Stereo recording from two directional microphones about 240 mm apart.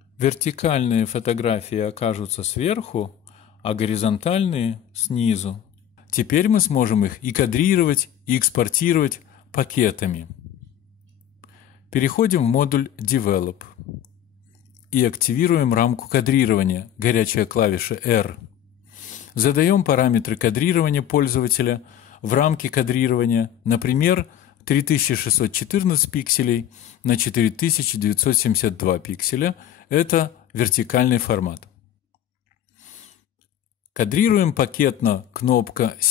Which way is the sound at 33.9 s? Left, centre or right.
Left.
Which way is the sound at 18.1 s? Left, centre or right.
Left.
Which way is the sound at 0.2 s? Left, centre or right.
Left.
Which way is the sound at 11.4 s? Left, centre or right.
Left.